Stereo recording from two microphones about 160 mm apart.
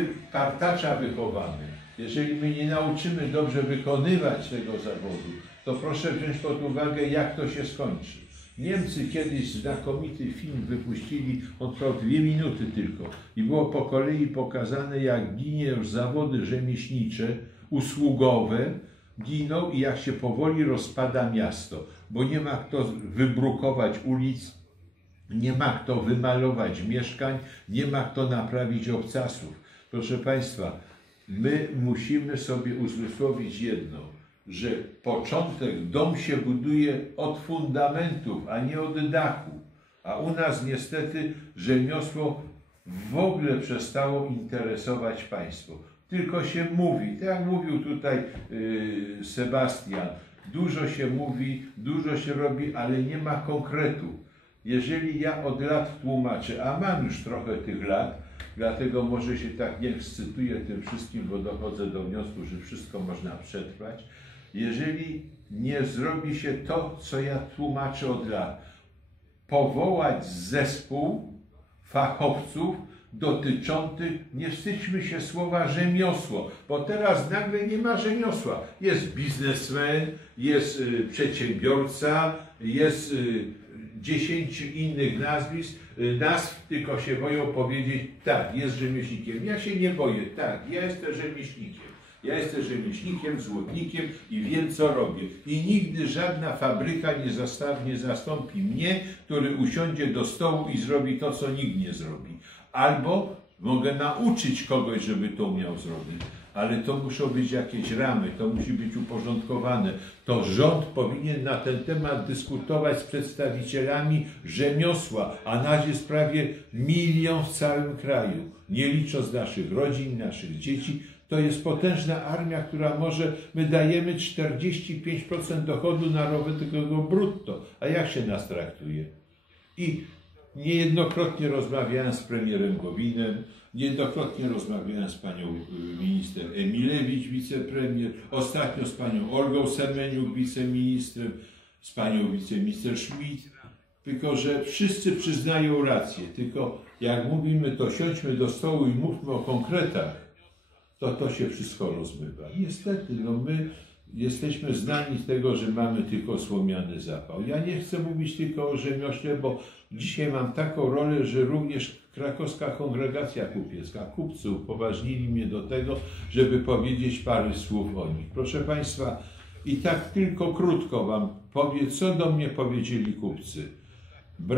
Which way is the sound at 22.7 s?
5° right (ahead or behind).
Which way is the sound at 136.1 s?
60° right (ahead or behind).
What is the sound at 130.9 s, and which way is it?
Speech, 10° right (ahead or behind).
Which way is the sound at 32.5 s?
5° right (ahead or behind).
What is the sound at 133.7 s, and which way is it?
Speech, 40° right (ahead or behind).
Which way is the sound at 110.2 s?
10° right (ahead or behind).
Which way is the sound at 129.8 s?
10° right (ahead or behind).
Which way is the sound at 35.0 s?
5° left (ahead or behind).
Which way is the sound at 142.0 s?
60° right (ahead or behind).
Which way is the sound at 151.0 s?
15° right (ahead or behind).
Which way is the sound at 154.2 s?
10° right (ahead or behind).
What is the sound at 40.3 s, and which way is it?
A man's voice, 10° right (ahead or behind).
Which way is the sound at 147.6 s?
25° right (ahead or behind).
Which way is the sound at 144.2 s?
65° right (ahead or behind).